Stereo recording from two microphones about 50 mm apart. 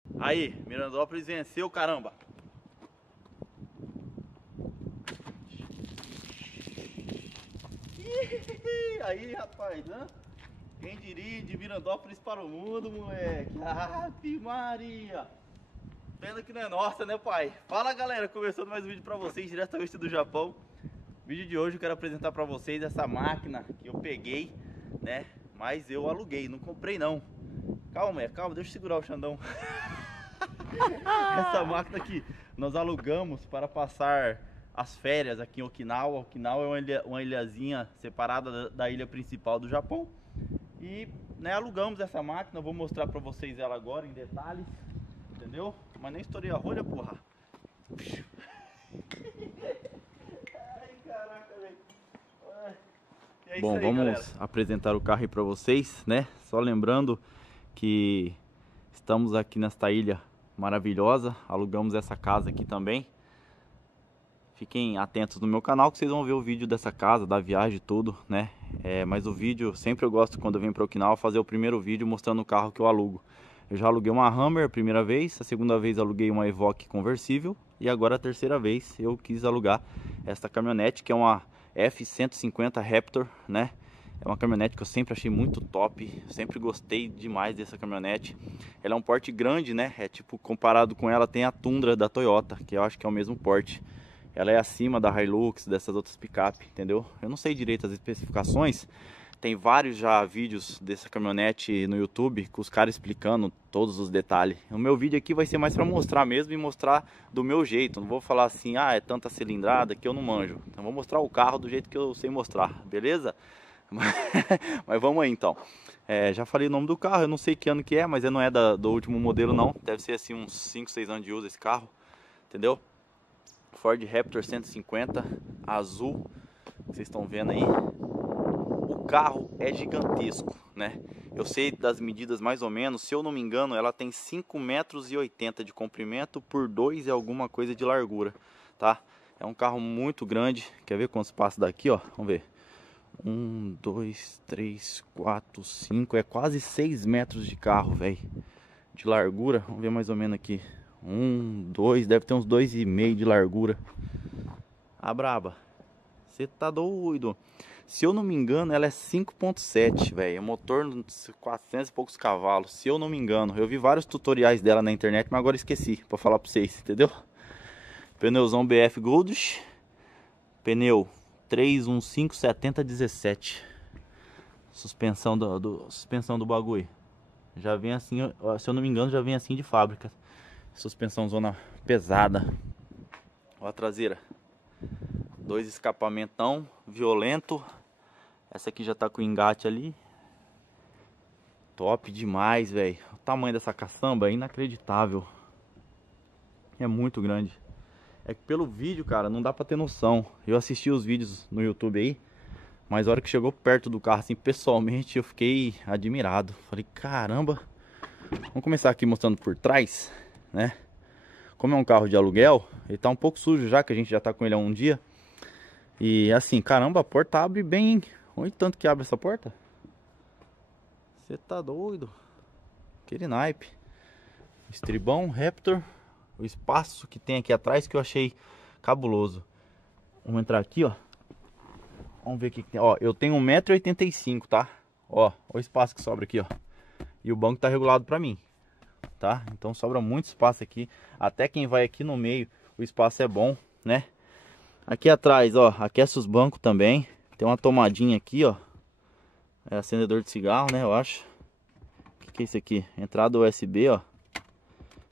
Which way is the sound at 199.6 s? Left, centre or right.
Right.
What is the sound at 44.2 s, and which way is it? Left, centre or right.
Speech, left.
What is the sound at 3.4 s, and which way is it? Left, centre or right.
Wind, left.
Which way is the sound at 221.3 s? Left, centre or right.
Centre.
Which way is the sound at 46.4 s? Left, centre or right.
Centre.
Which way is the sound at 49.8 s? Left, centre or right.
Left.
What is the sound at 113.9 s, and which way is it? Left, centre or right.
Speech, centre.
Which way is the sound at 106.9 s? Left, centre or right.
Centre.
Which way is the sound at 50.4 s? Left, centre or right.
Left.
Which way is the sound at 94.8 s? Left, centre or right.
Centre.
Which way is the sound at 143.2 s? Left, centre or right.
Centre.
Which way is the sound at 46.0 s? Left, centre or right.
Centre.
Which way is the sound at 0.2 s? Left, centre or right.
Centre.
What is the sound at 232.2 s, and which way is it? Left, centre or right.
Speech, right.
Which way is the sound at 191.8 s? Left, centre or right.
Right.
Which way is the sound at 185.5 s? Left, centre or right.
Centre.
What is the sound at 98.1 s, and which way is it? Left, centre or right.
Speech, right.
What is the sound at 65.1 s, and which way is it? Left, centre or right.
Speech, centre.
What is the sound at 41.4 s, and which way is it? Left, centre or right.
A man's voice, centre.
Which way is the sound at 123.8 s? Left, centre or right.
Centre.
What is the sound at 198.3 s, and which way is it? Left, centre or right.
A man's voice, centre.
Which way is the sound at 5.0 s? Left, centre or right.
Left.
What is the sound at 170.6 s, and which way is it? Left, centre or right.
Speech, centre.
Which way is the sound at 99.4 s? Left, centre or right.
Right.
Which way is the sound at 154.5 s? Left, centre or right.
Centre.